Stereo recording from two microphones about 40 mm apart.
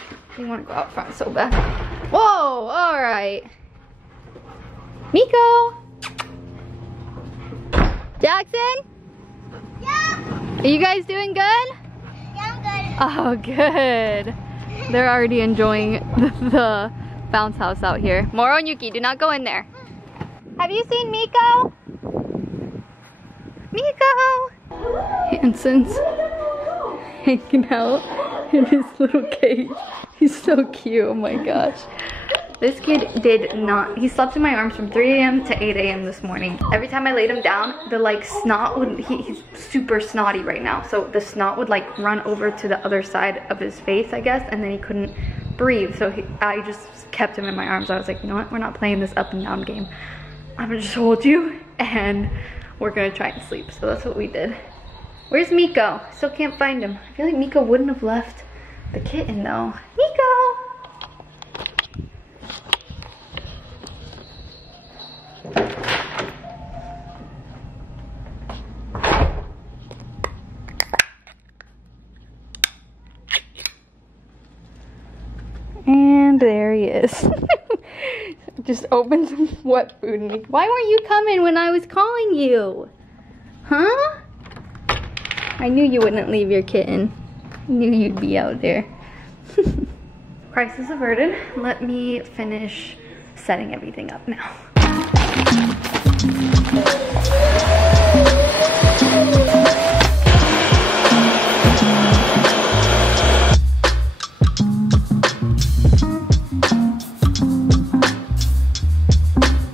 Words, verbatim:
They want to go out front so bad. Whoa, all right. Miko. Jackson? Yeah. Are you guys doing good? Yeah, I'm good. Oh, good. They're already enjoying the, the bounce house out here. Moro and Yuki, do not go in there. Have you seen Miko? Miko! Hanson's hanging out in his little cage. He's so cute, oh my gosh. This kid did not, he slept in my arms from three A M to eight A M this morning. Every time I laid him down, the like snot would, he, he's super snotty right now. So the snot would like run over to the other side of his face, I guess, and then he couldn't breathe. So he, I just kept him in my arms. I was like, you know what, we're not playing this up and down game. I'm gonna just hold you and we're gonna try and sleep. So that's what we did. Where's Miko? Still can't find him. I feel like Miko wouldn't have left the kitten though. Miko! And there he is. Just opened some wet food and like, why weren't you coming when I was calling you? Huh? I knew you wouldn't leave your kitten. I knew you'd be out there. Crisis averted. Let me finish setting everything up now.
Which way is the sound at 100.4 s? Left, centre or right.
Left.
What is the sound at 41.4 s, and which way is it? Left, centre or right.
A woman's voice, right.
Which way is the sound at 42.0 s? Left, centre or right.
Centre.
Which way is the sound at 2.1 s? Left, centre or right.
Centre.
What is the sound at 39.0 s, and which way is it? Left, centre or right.
Speech, centre.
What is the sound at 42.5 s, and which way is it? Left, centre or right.
A woman's voice, right.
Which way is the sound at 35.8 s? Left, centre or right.
Right.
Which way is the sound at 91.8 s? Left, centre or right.
Centre.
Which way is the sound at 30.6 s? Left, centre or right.
Centre.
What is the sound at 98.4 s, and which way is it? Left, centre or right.
Music, left.